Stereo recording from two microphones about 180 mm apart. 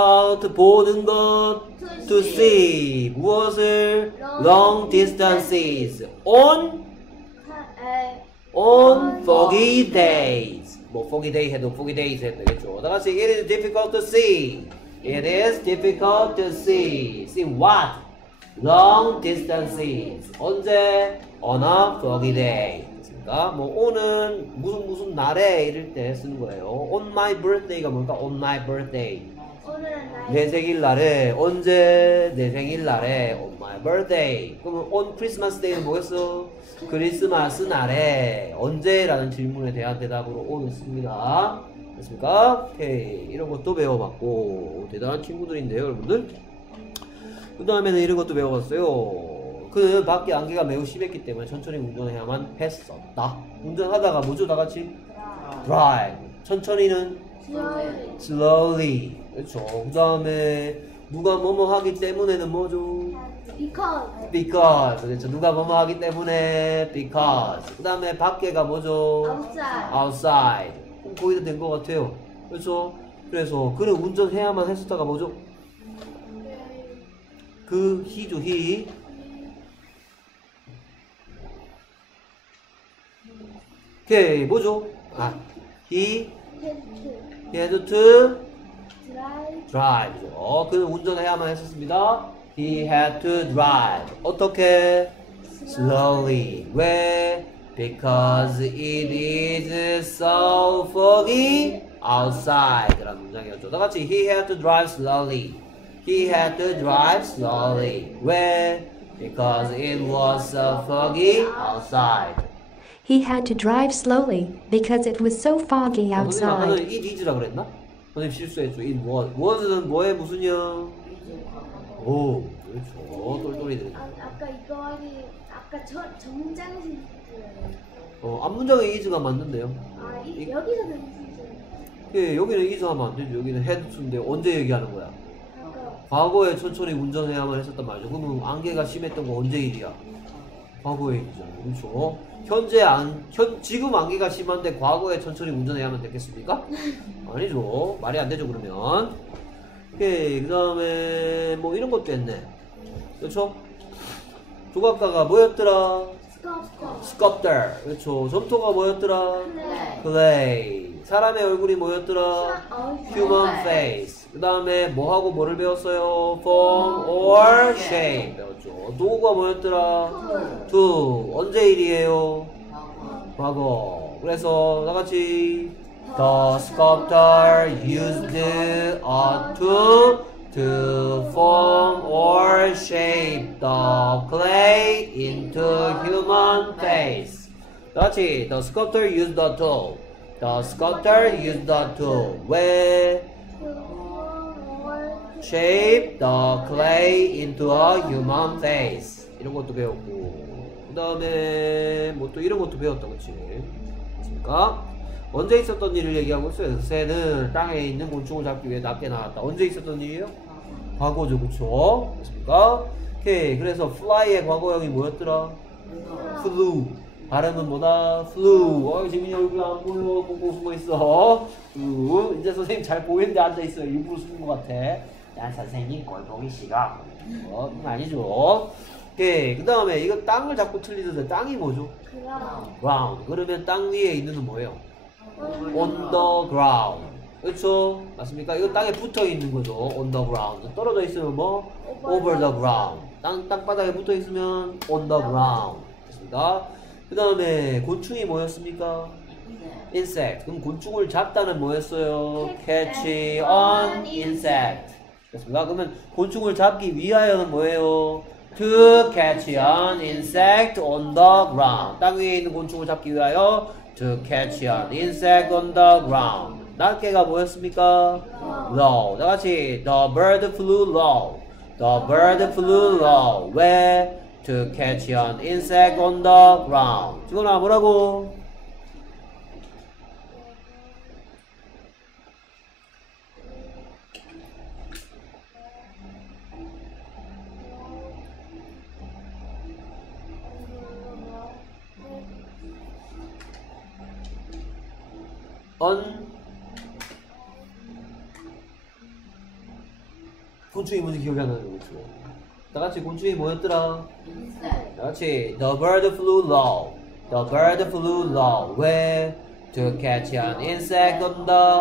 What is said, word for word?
보는 것 to see 무엇을 long distances on on foggy days 뭐 foggy day 해도 foggy days 해도 되겠죠. 다 같이 it is difficult to see it is difficult to see see what long distances 언제 on a foggy day 그러니까 뭐 on은 무슨 무슨 날에 이럴 때 쓰는 거예요. on my birthday가 뭘까? on my birthday 내 생일날에 언제 내 생일날에 on my birthday 그러면 on Christmas day는 뭐겠어? 크리스마스 날에 언제라는 질문에 대한 대답으로 on을 씁니다. 됐습니까? 오케이 이런 것도 배워봤고 대단한 친구들인데요 여러분들. 그 다음에는 이런 것도 배워봤어요. 그 밖에 안개가 매우 심했기 때문에 천천히 운전해야만 했었다. 운전하다가 뭐죠 다같이? drive 천천히는 slowly, slowly. 그렇죠. 그 다음에 누가 뭐뭐 하기 때문에는 뭐죠? because because 그렇죠. 누가 뭐뭐 하기 때문에 because 그 다음에 밖에가 뭐죠? outside outside 거의 다 된 것 같아요. 그렇죠. 그래서 그는 운전해야만 했었다가 뭐죠? 그 he죠 he 오케이 뭐죠? 아 he he had to drive 어, 그는 운전해야만 했었습니다. he had to drive 어떻게? slowly 왜? because it is so foggy outside 라는 문장이었죠. 다같이 he had to drive slowly he had to drive slowly 왜? because it was so foggy outside He had to drive slowly because it was so foggy outside. 선생님, it is라 그랬나? 선생님 실수했죠. it was. was는 뭐에 무슨요? 오, 그렇죠. 똘똘이들. 아, 아까 이거 하기, 아까 저 정장실. 어, 앞 문장에 is가 맞는데요. 아, 이, 이, 여기서는 is죠. 예, 여기는 is 하면 안 되죠. 여기는 had to인데 언제 얘기하는 거야? 아까. 과거에 천천히 운전해야만 했었단 말이죠. 그러면 안개가 심했던 거 언제 일이야? 과거의 일이잖아요. 그렇죠. 현재 안, 현, 지금 안개가 심한데 과거에 천천히 운전해야만 됐겠습니까? 아니죠. 말이 안 되죠, 그러면. 오케이. 그 다음에, 뭐, 이런 것도 했네. 그렇죠? 조각가가 뭐였더라? sculptor. 그렇죠. 점토가 뭐였더라? clay. clay. 사람의 얼굴이 뭐였더라? human face. 그 다음에 뭐하고 뭐를 배웠어요? form or shape 배웠죠. 도구가 뭐였더라? tool. 언제 일이에요? 과거. 그래서 다같이 The sculptor used a tool to form or shape the clay into human face. 다같이 The sculptor used a tool. The sculptor used a tool. 왜? Shape the clay into a human face. 이런 것도 배웠고, 그 다음에 뭐 또 이런 것도 배웠다, 그치? 맞습니까? 언제 있었던 일을 얘기하고 있어요. 새는 땅에 있는 곤충을 잡기 위해 낮게 나왔다. 언제 있었던 일이에요? 과거죠, 그쵸? 맞습니까? 오케이. 그래서 fly의 과거형이 뭐였더라? flew. 발음은 뭐다? flew. 어, 지민이 얼굴 안 보여. 꽁꽁 숨어 있어. flew. 이제 선생님 잘 보이는데 앉아 있어요. 일부러 숨은 것 같아. 야, 선생님 꼴 보기 싫어. 어, 그건 아니죠. 오케이. 그 다음에 이거 땅을 자꾸 틀리는데 땅이 뭐죠? ground. 그러면 땅 위에 있는 건 뭐예요? on the ground. 그렇죠? 맞습니까? 이거 땅에 붙어 있는 거죠. on the ground. 떨어져 있으면 뭐? over the ground. 땅, 땅바닥에 붙어 있으면 on the ground. 맞습니까? 그 다음에 곤충이 뭐였습니까? insect. 그럼 곤충을 잡다는 뭐였어요? catch an insect. 됐습니까? 그러면 곤충을 잡기 위하여는 뭐예요? to catch an insect on the ground. 땅 위에 있는 곤충을 잡기 위하여 to catch an insect on the ground. 날개가 뭐였습니까? low. 다같이 the bird flew low. The bird flew low. 왜? to catch an insect on the ground. 지금아 뭐라고? on 곤충이 뭔지 기억이 안 나는 거죠. 다같이 곤충이 뭐였더라? 다같이 the bird flew low. The bird flew low. 왜? to catch an insect on the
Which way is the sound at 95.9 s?
20° left (ahead or behind).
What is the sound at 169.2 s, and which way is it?
Mantra, 15° left (ahead or behind).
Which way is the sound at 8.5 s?
15° left (ahead or behind).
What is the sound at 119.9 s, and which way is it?
Speech, 15° left (ahead or behind).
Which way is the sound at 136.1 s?
15° left (ahead or behind).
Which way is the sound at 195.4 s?
20° left (ahead or behind).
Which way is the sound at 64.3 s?
15° left (ahead or behind).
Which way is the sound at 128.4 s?
15° left (ahead or behind).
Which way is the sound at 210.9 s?
20° left (ahead or behind).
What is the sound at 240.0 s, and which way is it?
A man's voice, 15° left (ahead or behind).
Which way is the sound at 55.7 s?
20° left (ahead or behind).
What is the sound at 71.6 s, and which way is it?
A man's voice, 20° left (ahead or behind).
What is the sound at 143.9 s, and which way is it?
Speech, 20° left (ahead or behind).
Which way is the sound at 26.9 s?
20° left (ahead or behind).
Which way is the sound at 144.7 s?
15° left (ahead or behind).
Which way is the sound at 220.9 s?
15° left (ahead or behind).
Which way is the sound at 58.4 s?
20° left (ahead or behind).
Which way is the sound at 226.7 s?
20° left (ahead or behind).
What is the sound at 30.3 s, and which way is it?
Speech, 15° left (ahead or behind).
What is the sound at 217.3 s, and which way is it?
A man's voice, 20° left (ahead or behind).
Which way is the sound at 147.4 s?
20° left (ahead or behind).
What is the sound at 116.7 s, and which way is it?
Mantra, 15° left (ahead or behind).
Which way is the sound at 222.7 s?
15° left (ahead or behind).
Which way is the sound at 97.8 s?
15° left (ahead or behind).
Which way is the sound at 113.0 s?
Centre (ahead or behind).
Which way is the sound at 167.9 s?
15° left (ahead or behind).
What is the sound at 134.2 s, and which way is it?
Speech, 15° left (ahead or behind).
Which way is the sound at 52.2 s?
15° left (ahead or behind).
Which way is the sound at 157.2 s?
20° left (ahead or behind).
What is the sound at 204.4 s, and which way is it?
A man's voice, 20° left (ahead or behind).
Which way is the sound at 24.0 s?
15° left (ahead or behind).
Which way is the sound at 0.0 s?
15° left (ahead or behind).